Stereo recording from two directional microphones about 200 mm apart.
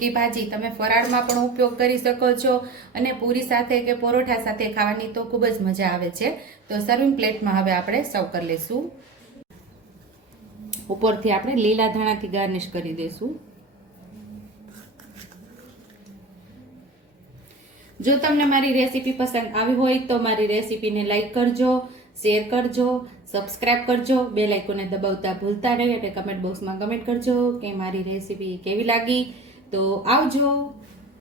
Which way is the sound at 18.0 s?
40° right (ahead or behind).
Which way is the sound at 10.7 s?
35° right (ahead or behind).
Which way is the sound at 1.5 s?
50° right (ahead or behind).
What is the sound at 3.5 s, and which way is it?
A woman's voice, 45° right (ahead or behind).